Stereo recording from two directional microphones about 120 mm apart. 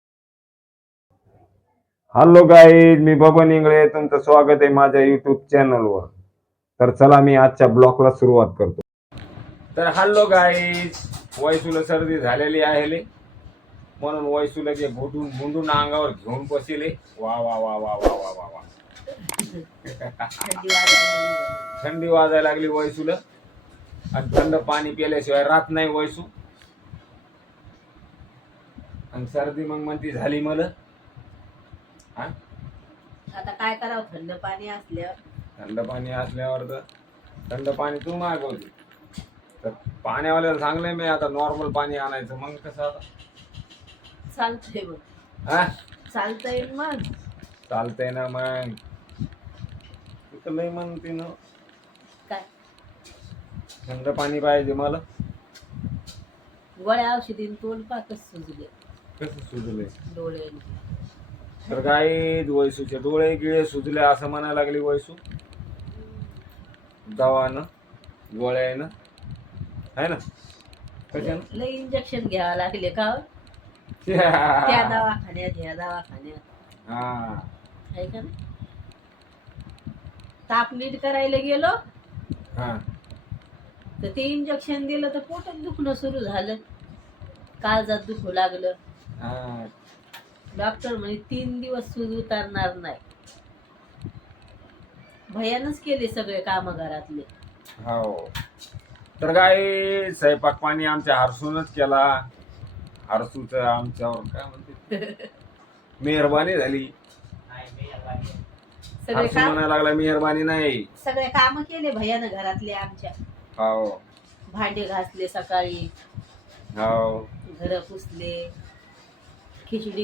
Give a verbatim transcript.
Hello guys, मी बबन इंगळे, तुमचं स्वागत आहे माझ्या युट्यूब चॅनलवर. तर चला मी आजच्या ब्लॉगला सुरुवात करतो. तर हॅलो गाईज, वैसूला सर्दी झालेली आहे म्हणून वैसूला जे घुटून गुंडून अंगावर घेऊन बसले. वा वा वा वा वा वा वा वा थंडी वाजायला लागली वैसूला, आणि थंड पाणी पिल्याशिवाय राहत नाही वैसू. आणि सर्दी मग म्हणती झाली मला. आता काय करावं, थंड पाणी असल्यावर थंड पाणी असल्यावर तर थंड पाणी तू मागवली तर पाण्यावाल्याला सांगले मी आता नॉर्मल पाणी आणायचं. मग कसं आता चालतंय मग हा चालतंय मग चालतंय ना. मग तिथं लय म्हणते ना काय थंड पाणी पाहिजे मला. गोळ्या औषधीन तोंड पाकच सुजले. कसं सुजले? डोळे. तर गाईज वैसूचे डोळे गिळे सुजले असं म्हणायला लागली वैसू. दवानं गोळ्यानं आहे ना, कशानं लय इंजेक्शन घ्यावं लागले का त्या दवाखान्यात ह्या दवाखान्यात. हा आहे का ना. ताप नीट करायला गेलो हा तर ते इंजेक्शन दिलं तर पोटात दुखणं सुरू झालं, काळजात दुखू लागलं. हा डॉक्टर म्हणे तीन दिवस सूज उतारणार नाही. भयानच केले सगळे काम घरातले. हो तर काय स्वयंपाक पाणी आमच्या हरसूनच केला. हरसूच आमच्यावर काय म्हणते मेहरबानी झाली. सगळे काम म्हणायला लागला मेहरबानी नाही, सगळे काम केले भयान घरातले आमच्या. हो भांडे घासले सकाळी, हो घर पुसले, खिचडी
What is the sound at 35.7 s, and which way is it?
Speech, 15° left (ahead or behind).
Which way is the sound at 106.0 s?
15° left (ahead or behind).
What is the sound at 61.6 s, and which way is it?
Speech, 20° left (ahead or behind).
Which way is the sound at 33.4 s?
15° right (ahead or behind).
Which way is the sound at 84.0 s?
15° right (ahead or behind).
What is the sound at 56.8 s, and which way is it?
Speech, 15° right (ahead or behind).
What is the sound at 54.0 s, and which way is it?
Speech, 20° left (ahead or behind).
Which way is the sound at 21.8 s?
10° left (ahead or behind).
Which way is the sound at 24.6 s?
15° left (ahead or behind).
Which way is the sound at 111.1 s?
20° right (ahead or behind).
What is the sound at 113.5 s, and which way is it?
Speech, 5° left (ahead or behind).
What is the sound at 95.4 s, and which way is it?
A woman's voice, 15° right (ahead or behind).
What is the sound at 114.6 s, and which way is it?
A woman's voice, 20° right (ahead or behind).